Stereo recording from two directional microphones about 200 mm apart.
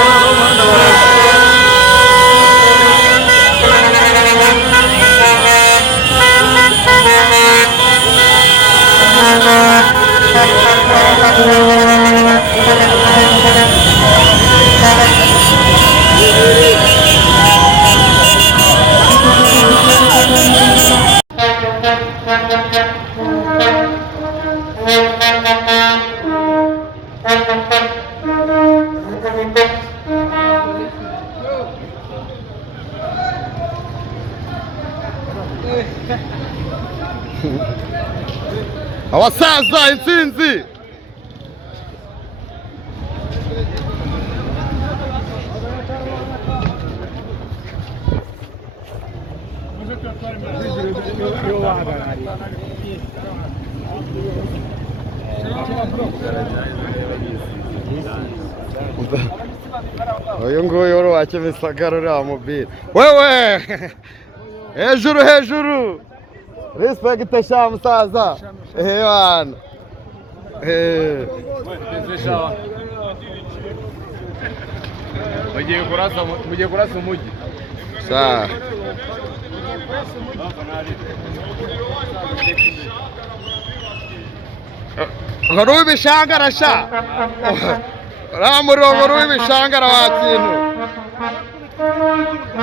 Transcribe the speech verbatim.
abasaza intsinzi uyu nguyu wari wakemisagara uriya mobile wewe hejuru hejuru respect sha musaza eh bana eh mugiye kurasa mugiye kurasa umugi sha Ngoro bishangara sha Ramuro ngoro bishangara wakintu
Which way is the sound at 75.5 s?
10° right (ahead or behind).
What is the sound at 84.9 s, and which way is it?
Speech, 10° left (ahead or behind).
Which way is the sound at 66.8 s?
15° left (ahead or behind).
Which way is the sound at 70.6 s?
10° left (ahead or behind).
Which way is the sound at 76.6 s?
40° right (ahead or behind).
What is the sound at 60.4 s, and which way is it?
Speech, 20° right (ahead or behind).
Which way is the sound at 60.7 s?
5° right (ahead or behind).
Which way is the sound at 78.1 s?
10° left (ahead or behind).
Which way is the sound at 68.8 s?
15° left (ahead or behind).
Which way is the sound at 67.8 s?
10° right (ahead or behind).